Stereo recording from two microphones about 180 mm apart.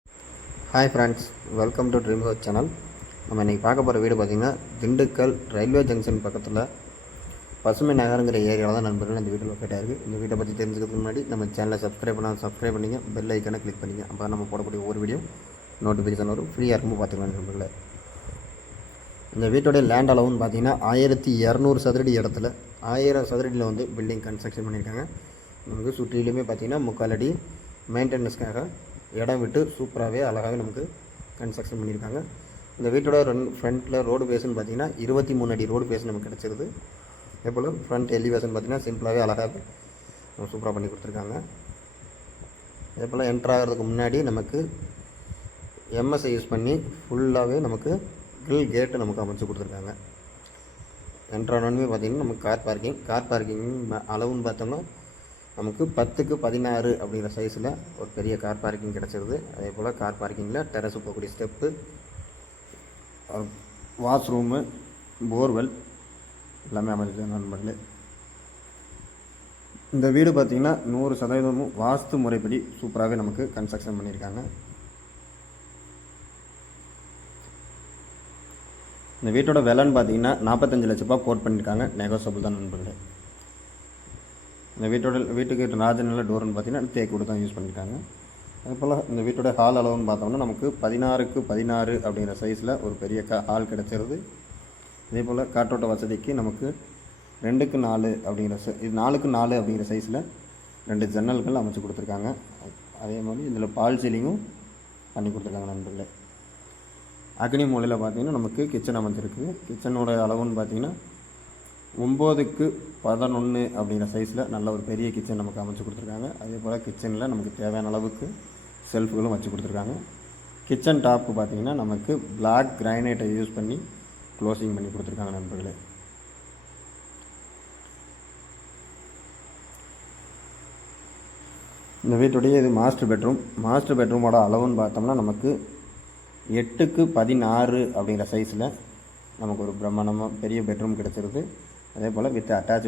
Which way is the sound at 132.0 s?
10° left (ahead or behind).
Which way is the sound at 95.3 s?
15° left (ahead or behind).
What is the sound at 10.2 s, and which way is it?
A man's voice, 15° left (ahead or behind).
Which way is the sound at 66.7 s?
10° left (ahead or behind).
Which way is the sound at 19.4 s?
20° left (ahead or behind).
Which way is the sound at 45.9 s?
15° left (ahead or behind).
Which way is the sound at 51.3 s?
15° left (ahead or behind).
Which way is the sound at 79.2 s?
10° left (ahead or behind).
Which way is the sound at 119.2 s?
10° left (ahead or behind).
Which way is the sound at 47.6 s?
15° left (ahead or behind).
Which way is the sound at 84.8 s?
10° left (ahead or behind).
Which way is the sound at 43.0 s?
15° left (ahead or behind).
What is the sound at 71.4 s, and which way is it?
A man's voice, 10° left (ahead or behind).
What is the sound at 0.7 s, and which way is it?
A man's voice, 20° left (ahead or behind).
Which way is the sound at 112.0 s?
10° left (ahead or behind).